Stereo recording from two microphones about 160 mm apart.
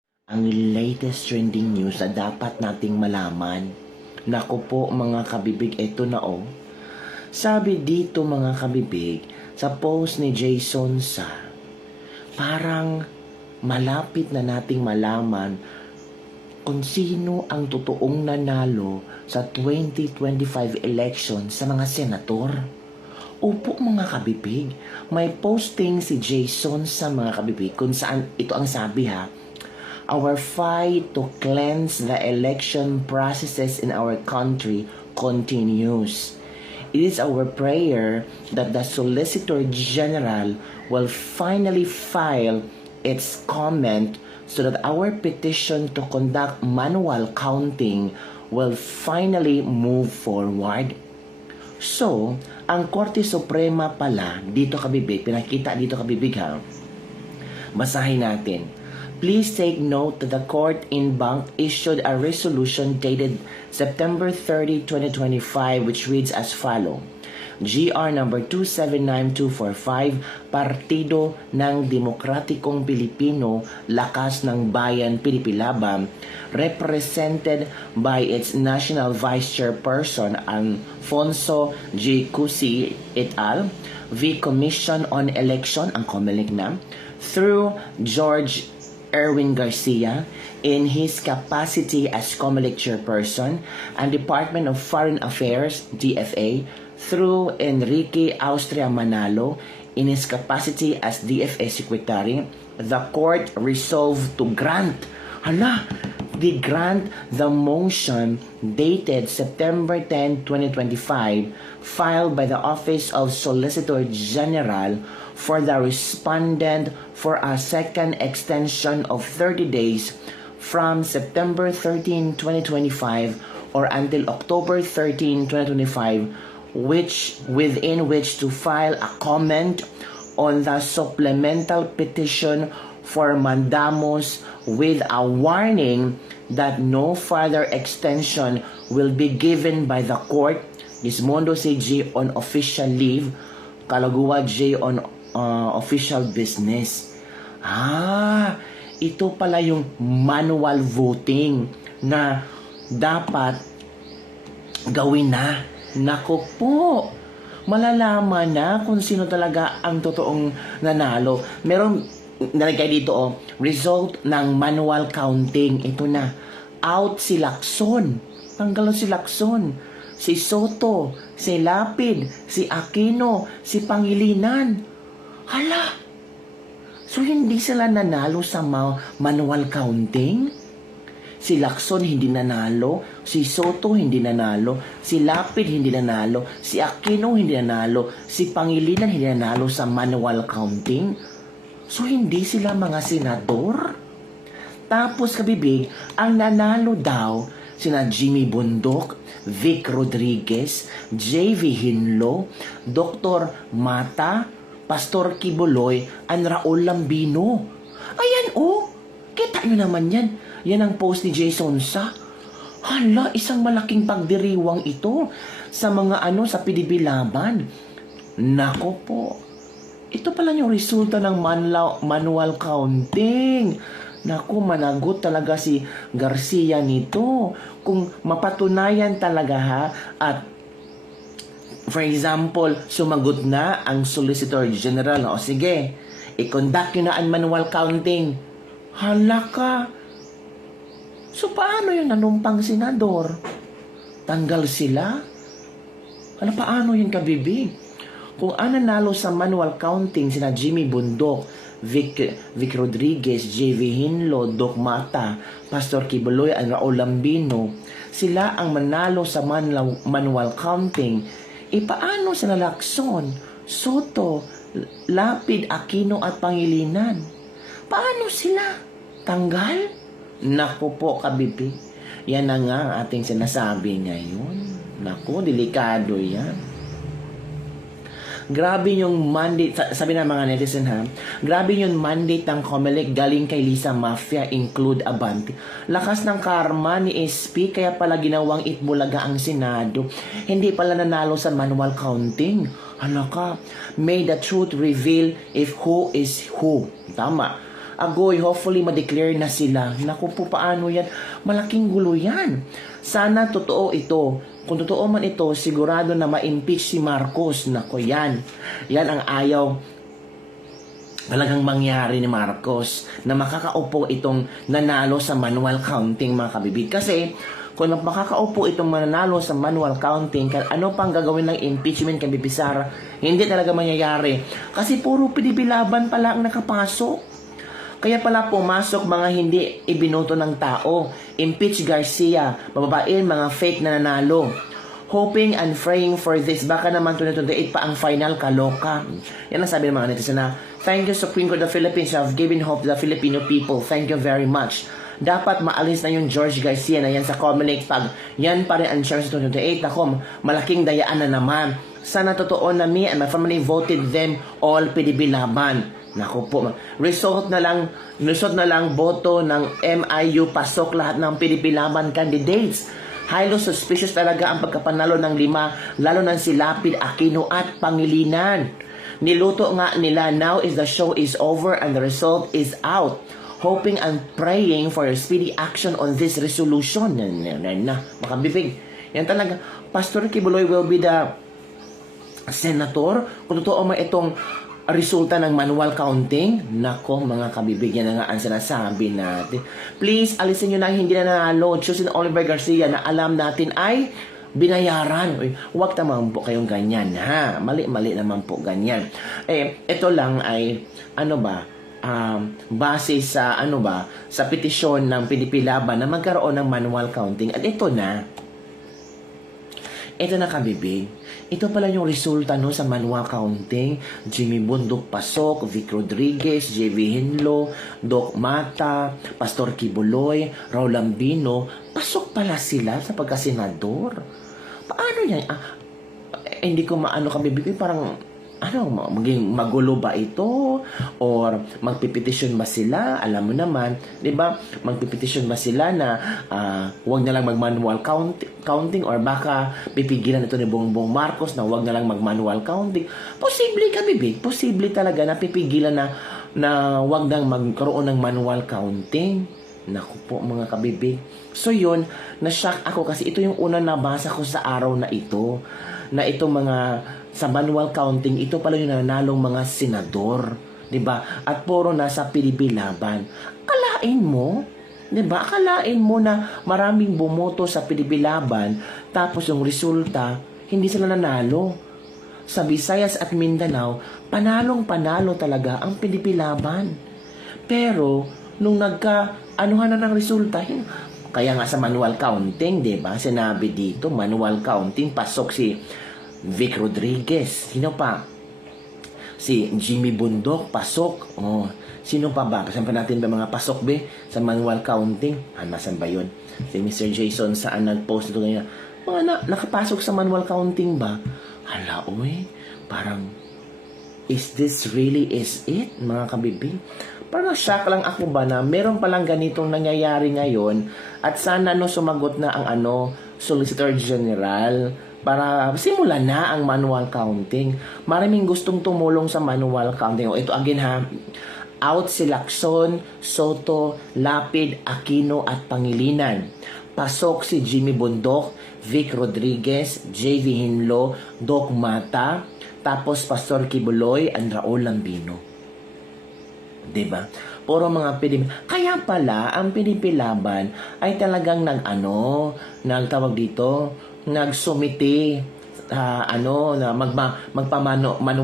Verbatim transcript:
ang latest trending news na dapat nating malaman. Naku po mga kabibig, eto na oh. Sabi dito mga kabibig, sa post ni Jason Sa, parang malapit na nating malaman kung sino ang totoong nanalo sa twenty twenty-five election sa mga senator. Opo mga kabibig, may posting si Jason Sa mga kabibig kung saan ito ang sabi ha. Our fight to cleanse the election processes in our country continues. It is our prayer that the Solicitor General will finally file its comment so that our petition to conduct manual counting will finally move forward. So, ang Korte Suprema pala, dito kabibig, pinakita dito kabibig ha. Basahin natin. Please take note that the court in bank issued a resolution dated September thirtieth, twenty twenty-five, which reads as follow. G R number two seven nine two four five, Partido ng Demokratikong Pilipino, Lakas ng Bayan, Pilipilabang, represented by its National Vice Chairperson Alfonso G. Cusi et al., the Commission on Election, ang COMELEC na, through George Erwin Garcia, in his capacity as COMELEC Chairperson, and Department of Foreign Affairs, D F A, through Enrique Austria Manalo, in his capacity as D F A Secretary, the court resolved to grant, hala, they grant the motion dated September tenth, twenty twenty-five, filed by the Office of Solicitor General for the respondent for a second extension of thirty days from September thirteenth, twenty twenty-five or until October thirteenth, twenty twenty-five, which within which to file a comment on the supplemental petition for mandamus with a warning that no further extension will be given by the court. Gismondo C G on official leave, Calagua J on uh, official business. Ah, ito pala yung manual voting na dapat gawin na. Nako po, malalaman na kung sino talaga ang totoong nanalo. Meron nalagay dito oh, result ng manual counting. Ito na, out si Lacson. Tanggal si Lacson. Si Soto, si Lapid, si Aquino, si Pangilinan. Hala! So hindi sila nanalo sa ma- manual counting? Si Lacson hindi nanalo, si Soto hindi nanalo, si Lapid hindi nanalo, si Aquino hindi nanalo, si Pangilinan hindi nanalo sa manual counting. So hindi sila mga senador? Tapos kabibig, ang nanalo daw sina Jimmy Bundok, Vic Rodriguez, J V Hinlo, Doctor Mata, Pastor Kibuloy, and Raul Lambino. Ayan oh, kita nyo naman yan. Yan ang post ni Jason Sa. Hala, isang malaking pagdiriwang ito sa mga ano, sa Pilipilabang. Nako po, ito pala yung resulta ng manla- manual counting. Naku, managot talaga si Garcia nito. Kung mapatunayan talaga ha, at for example, sumagot na ang Solicitor General, o sige, i-conduct yun na ang manual counting. Hala ka. So paano yung nanumpang senador? Tanggal sila? Hala, paano yung kabibig? Kung ang nanalo sa manual counting sina Jimmy Bundok, Vic, Vic Rodriguez, J V Hinlo, Doc Mata, Pastor Kibuloy, and Raul Lambino, sila ang manalo sa man- manual counting. E paano sa Lacson, Soto, Lapid, Aquino at Pangilinan? Paano sila? Tanggal? Naku po kabibi. Yan na nga ang ating sinasabi ngayon. Naku, delikado yan. Grabe yung mandate, sabi na mga netizen ha, grabe yung mandate ng COMELEC galing kay Lisa Mafia, include Abante. Lakas ng karma ni S P, kaya pala ginawang Itbulaga ang Senado. Hindi pala nanalo sa manual counting. Hala ka, may the truth reveal if who is who. Tama. Agoy, hopefully ma-declare na sila. Naku po, paano yan? Malaking gulo yan. Sana totoo ito. Kung totoo man ito, sigurado na ma-impeach si Marcos. Naku, yan. Yan ang ayaw talagang mangyari ni Marcos, na makakaupo itong nanalo sa manual counting, mga kabibig. Kasi kung makakaupo itong mananalo sa manual counting, ano pang gagawin ng impeachment kay Bibi Sara? Hindi talaga mangyayari. Kasi puro pinibilaban pala ang nakapasok. Kaya pala pumasok mga hindi ibinoto ng tao. Impeach Garcia, bababain mga fake na nanalo. Hoping and praying for this. Baka naman twenty twenty-eight pa ang final, kaloka. Yan ang sabi ng mga netizen na, thank you Supreme Court of the Philippines, you have given hope to the Filipino people. Thank you very much. Dapat maalis na yung George Garcia na yan sa COMELEC. Pag yan pa rin ang chance sa twenty twenty-eight, ako, malaking dayaan na naman. Sana totoo na me and my family voted them all pidibilaban. Naku po, result na lang, result na lang boto ng M I U, pasok lahat ng pidibilaban candidates. Highly suspicious talaga ang pagkapanalo ng lima, lalo ng si Lapid, Aquino at Pangilinan. Niluto nga nila, now is the show is over and the result is out. Hoping and praying for speedy action on this resolution. Na, na, na, makabibig. Yan talaga. Pastor Kibuloy will be the senator. Kung totoo man itong resulta ng manual counting, nako mga kabibigyan na nga ang sinasabi natin. Please, alisin nyo na hindi na nanalo. Choosing Oliver Garcia na alam natin ay binayaran. Uy, huwag naman po kayong ganyan, ha? Mali-mali naman po ganyan. Eh, ito lang ay, ano ba, um, base sa, ano ba, sa petisyon ng Pinipilaban na magkaroon ng manual counting. At ito na, ito na kabibig. Ito pala yung resulta no sa manual counting. Jimmy Bundok pasok, Vic Rodriguez, J V Hinlo, Doc Mata, Pastor Kibuloy, Raul Lambino, pasok pala sila sa pagkasenador. Paano yan? Ah, eh, hindi ko maano kabibig. Parang, ano, maging magulo ba ito? Or magpipetisyon ba sila? Alam mo naman, di ba? Magpipetisyon ba sila na uh, huwag na lang mag-manual count, counting or baka pipigilan ito ni Bongbong Marcos na huwag na lang mag-manual counting? Posible ka, bibig. Posible talaga na pipigilan na, na huwag nang magkaroon ng manual counting. Naku po mga kabibig. So yun, na-shock ako kasi ito yung una nabasa ko sa araw na ito. Na ito mga sa manual counting, ito pala yung nanalong mga senador, 'di ba? At puro nasa Pinipilaban. Akalain mo, 'di ba? Akalain mo na maraming bumoto sa Pinipilaban, tapos yung resulta hindi sila nanalo. Sa Visayas at Mindanao, panalong-panalo talaga ang Pinipilaban. Pero nung nagka anuhan na ng resulta, kaya nga sa manual counting, 'di ba? Sinabi dito, manual counting, pasok si Vic Rodriguez. Sino pa? Si Jimmy Bundok, pasok. Oh, sino pa ba? Pasan pa natin ba mga pasok be sa manual counting? Ah, nasan ba yun? Si Mister Jason saan nag-post ito ganyan? Mga na, nakapasok sa manual counting ba? Hala, uy. Parang, is this really is it? Mga kabibing. Parang shock lang ako ba na meron palang ganitong nangyayari ngayon at sana no sumagot na ang ano, Solicitor General para simulan na ang manual counting. Maraming gustong tumulong sa manual counting. O ito again ha, out si Lacson, Soto, Lapid, Aquino at Pangilinan. Pasok si Jimmy Bundok, Vic Rodriguez, J V Hinlo, Doc Mata, tapos Pastor Kibuloy and Raul Lambino. Diba? Puro mga Pinip... Kaya pala, ang Pinipilaban ay talagang nag-ano, nagtawag dito, nagsumiti, uh, ano, na magma, magpamano, manu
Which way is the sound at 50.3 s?
15° right (ahead or behind).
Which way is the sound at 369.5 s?
10° left (ahead or behind).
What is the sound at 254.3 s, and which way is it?
Speech, 15° right (ahead or behind).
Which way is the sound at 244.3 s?
5° left (ahead or behind).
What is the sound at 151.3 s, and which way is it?
Speech, 5° left (ahead or behind).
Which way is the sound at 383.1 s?
15° right (ahead or behind).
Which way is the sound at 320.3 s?
10° left (ahead or behind).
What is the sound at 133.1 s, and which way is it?
Speech, 20° right (ahead or behind).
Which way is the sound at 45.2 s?
5° left (ahead or behind).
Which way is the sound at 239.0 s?
5° left (ahead or behind).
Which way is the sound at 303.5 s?
20° right (ahead or behind).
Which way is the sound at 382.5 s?
10° left (ahead or behind).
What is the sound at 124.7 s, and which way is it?
Speech, 10° left (ahead or behind).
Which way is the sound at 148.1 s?
10° left (ahead or behind).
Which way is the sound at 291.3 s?
20° right (ahead or behind).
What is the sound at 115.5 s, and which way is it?
Speech, 20° right (ahead or behind).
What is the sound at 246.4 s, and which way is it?
Speech, 10° left (ahead or behind).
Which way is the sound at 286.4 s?
5° left (ahead or behind).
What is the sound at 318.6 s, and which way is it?
Speech, 20° right (ahead or behind).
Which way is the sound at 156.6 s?
Centre (ahead or behind).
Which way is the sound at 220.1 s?
5° left (ahead or behind).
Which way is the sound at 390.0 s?
10° left (ahead or behind).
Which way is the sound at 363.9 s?
10° left (ahead or behind).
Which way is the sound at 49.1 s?
5° left (ahead or behind).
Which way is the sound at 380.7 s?
10° left (ahead or behind).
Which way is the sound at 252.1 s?
10° left (ahead or behind).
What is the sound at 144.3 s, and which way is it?
Speech, 10° left (ahead or behind).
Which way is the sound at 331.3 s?
10° left (ahead or behind).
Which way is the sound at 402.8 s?
10° left (ahead or behind).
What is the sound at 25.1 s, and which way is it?
Speech, 5° left (ahead or behind).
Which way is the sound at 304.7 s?
10° left (ahead or behind).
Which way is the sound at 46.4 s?
25° right (ahead or behind).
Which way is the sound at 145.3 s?
25° right (ahead or behind).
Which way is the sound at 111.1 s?
15° right (ahead or behind).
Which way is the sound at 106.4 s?
5° left (ahead or behind).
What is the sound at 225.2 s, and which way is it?
Speech, 5° left (ahead or behind).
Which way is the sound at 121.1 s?
10° left (ahead or behind).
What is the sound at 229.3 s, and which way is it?
Speech, centre (ahead or behind).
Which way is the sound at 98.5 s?
5° left (ahead or behind).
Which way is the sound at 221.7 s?
30° right (ahead or behind).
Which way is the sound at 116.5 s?
5° left (ahead or behind).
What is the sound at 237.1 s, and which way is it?
Speech, 5° left (ahead or behind).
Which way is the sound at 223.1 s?
5° left (ahead or behind).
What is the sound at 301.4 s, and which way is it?
Speech, 5° left (ahead or behind).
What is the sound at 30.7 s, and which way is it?
Speech, 5° left (ahead or behind).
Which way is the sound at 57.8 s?
5° left (ahead or behind).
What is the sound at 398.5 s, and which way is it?
Speech, 20° right (ahead or behind).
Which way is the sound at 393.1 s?
5° left (ahead or behind).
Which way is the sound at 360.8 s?
15° right (ahead or behind).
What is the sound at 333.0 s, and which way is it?
Speech, 10° left (ahead or behind).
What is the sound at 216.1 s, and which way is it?
Speech, 5° left (ahead or behind).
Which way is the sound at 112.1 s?
5° left (ahead or behind).